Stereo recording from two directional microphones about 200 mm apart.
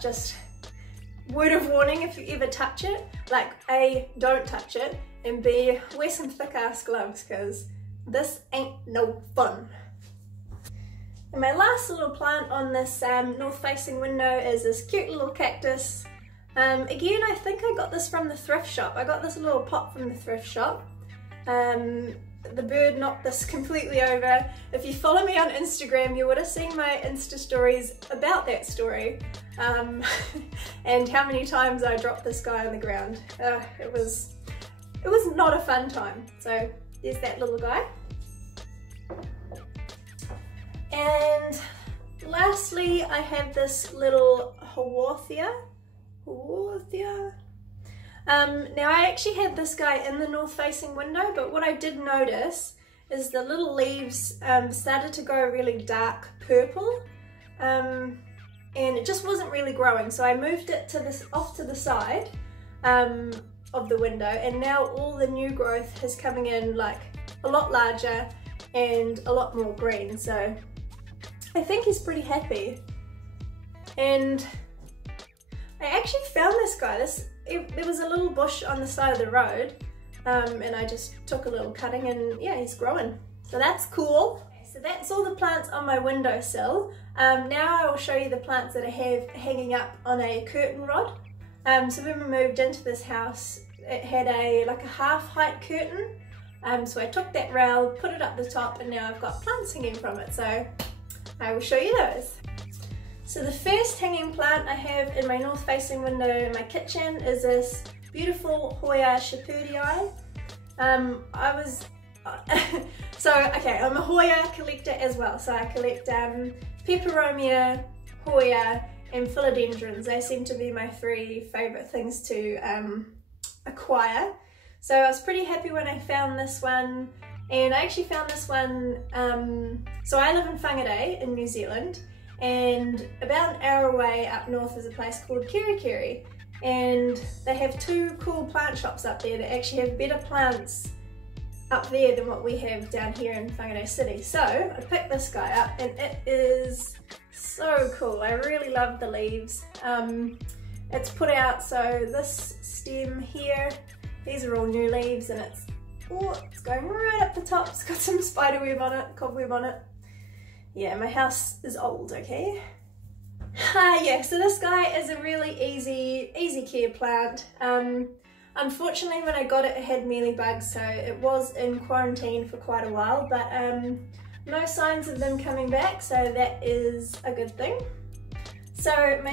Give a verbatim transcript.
just word of warning if you ever touch it, like A, don't touch it, and B, wear some thick ass gloves because this ain't no fun. And my last little plant on this um, north facing window is this cute little cactus. Um, again, I think I got this from the thrift shop. I got this little pot from the thrift shop. Um, the bird knocked this completely over. If you follow me on Instagram, you would have seen my Insta stories about that story. Um, and how many times I dropped this guy on the ground. Uh, it was, it was not a fun time. So there's that little guy. And lastly, I have this little Haworthia. Haworthia. Um, now I actually had this guy in the north facing window, but what I did notice is the little leaves um, started to go really dark purple, um, and it just wasn't really growing. So I moved it to this off to the side um, of the window, and now all the new growth is coming in like a lot larger and a lot more green. So I think he's pretty happy. And I actually found this guy. This it, there was a little bush on the side of the road, um, and I just took a little cutting, and yeah, he's growing. So that's cool. Okay, so that's all the plants on my windowsill. Um, now I will show you the plants that I have hanging up on a curtain rod. Um, so when we moved into this house, it had a like a half height curtain. Um, so I took that rail, put it up the top, and now I've got plants hanging from it. So I will show you those. So the first hanging plant I have in my north facing window in my kitchen is this beautiful Hoya Shepherdii. Um, I was, so okay, I'm a Hoya collector as well. So I collect um, Peperomia, Hoya, and philodendrons. They seem to be my three favourite things to um, acquire. So I was pretty happy when I found this one. And I actually found this one, um, so I live in Whangarei in New Zealand, and about an hour away up north is a place called Kerikeri, and they have two cool plant shops up there that actually have better plants up there than what we have down here in Whangarei City. So I picked this guy up, and it is so cool. I really love the leaves. Um, it's put out, so this stem here, these are all new leaves, and it's Oh, it's going right up the top. It's got some spider web on it, cobweb on it. Yeah, my house is old, okay? Uh, yeah, so this guy is a really easy, easy care plant. Um, unfortunately, when I got it, it had mealybugs, so it was in quarantine for quite a while, but um, no signs of them coming back, so that is a good thing. So my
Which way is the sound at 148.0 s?
15° left (ahead or behind).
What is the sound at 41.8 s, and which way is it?
Speech, centre (ahead or behind).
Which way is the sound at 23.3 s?
Centre (ahead or behind).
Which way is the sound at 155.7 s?
Centre (ahead or behind).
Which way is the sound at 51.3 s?
Centre (ahead or behind).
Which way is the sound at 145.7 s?
Centre (ahead or behind).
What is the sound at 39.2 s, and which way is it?
Music, centre (ahead or behind).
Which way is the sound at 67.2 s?
Centre (ahead or behind).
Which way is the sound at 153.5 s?
Centre (ahead or behind).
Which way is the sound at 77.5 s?
Centre (ahead or behind).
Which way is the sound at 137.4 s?
Centre (ahead or behind).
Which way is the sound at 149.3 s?
Centre (ahead or behind).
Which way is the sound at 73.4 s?
Centre (ahead or behind).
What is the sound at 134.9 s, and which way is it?
A woman's voice, centre (ahead or behind).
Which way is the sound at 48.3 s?
Centre (ahead or behind).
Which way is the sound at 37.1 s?
Centre (ahead or behind).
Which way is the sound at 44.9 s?
5° left (ahead or behind).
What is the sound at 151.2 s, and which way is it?
A woman's voice, 10° left (ahead or behind).